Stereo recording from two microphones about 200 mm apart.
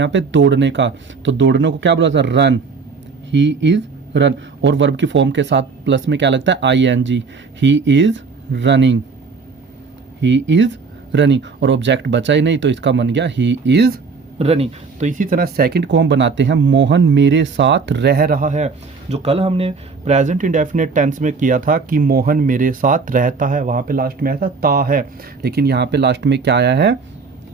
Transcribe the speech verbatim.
यहाँ पे दौड़ने का, तो दौड़ने को क्या बोला था, रन, ही इज रन, और वर्ब की फॉर्म के साथ प्लस में क्या लगता है, I N G, he is running, he is running, और ऑब्जेक्ट बचा ही नहीं तो इसका बन गया ही इज रनिंग। तो इसी तरह सेकंड को हम बनाते हैं, मोहन मेरे साथ रह रहा है। जो कल हमने प्रेजेंट इंडेफिनिट टेंस में किया था कि मोहन मेरे साथ रहता है, वहाँ पे लास्ट में आया था ता है, लेकिन यहाँ पे लास्ट में क्या आया है,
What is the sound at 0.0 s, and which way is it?
Speech, 65° right (ahead or behind).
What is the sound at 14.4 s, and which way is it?
Speech, 30° right (ahead or behind).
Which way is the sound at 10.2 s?
65° right (ahead or behind).